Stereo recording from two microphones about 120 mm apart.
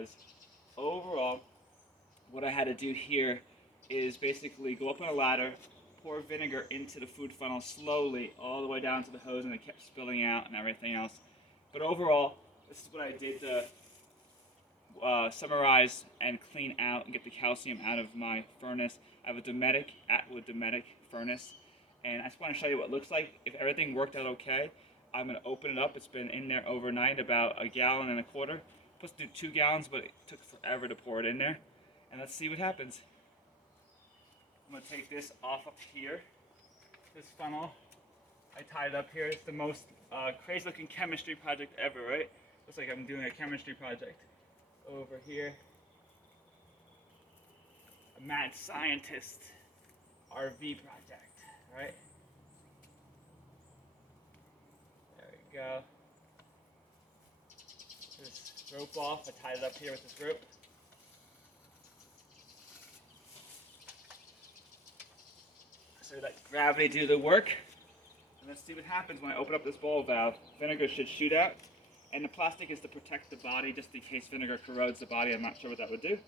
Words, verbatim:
Overall, what I had to do here is basically go up on a ladder, pour vinegar into the food funnel slowly all the way down to the hose, and it kept spilling out and everything else. But overall, this is what I did to uh, summarize and clean out and get the calcium out of my furnace. I have a Dometic, Atwood Dometic furnace, and I just want to show you what it looks like. If everything worked out okay, I'm going to open it up. It's been in there overnight, about a gallon and a quarter. Supposed to do two gallons, but it took forever to pour it in there. And let's see what happens. I'm going to take this off up here. This funnel, I tied it up here. It's the most uh, crazy looking chemistry project ever, right? Looks like I'm doing a chemistry project. Over here, a mad scientist R V project, right? There we go. This rope off, I tied it up here with this rope. So let gravity do the work, and let's see what happens when I open up this bowl valve. Vinegar should shoot out, and the plastic is to protect the body just in case vinegar corrodes the body. I'm not sure what that would do.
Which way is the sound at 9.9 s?
45° left (ahead or behind).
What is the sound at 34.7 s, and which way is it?
Speech, 20° left (ahead or behind).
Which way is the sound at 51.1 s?
15° left (ahead or behind).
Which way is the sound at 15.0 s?
40° left (ahead or behind).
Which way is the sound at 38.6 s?
10° left (ahead or behind).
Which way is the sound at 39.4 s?
10° left (ahead or behind).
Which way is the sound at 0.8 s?
40° left (ahead or behind).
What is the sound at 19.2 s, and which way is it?
Speech, 55° left (ahead or behind).